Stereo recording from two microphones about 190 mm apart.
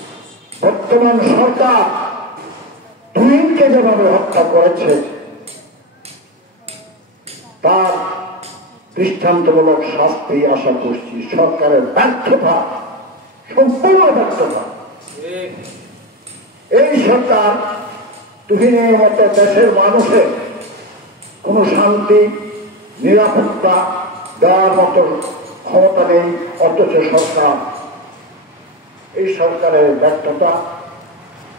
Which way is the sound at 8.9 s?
50° right (ahead or behind).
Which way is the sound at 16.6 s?
55° right (ahead or behind).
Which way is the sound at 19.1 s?
50° right (ahead or behind).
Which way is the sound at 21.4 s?
50° right (ahead or behind).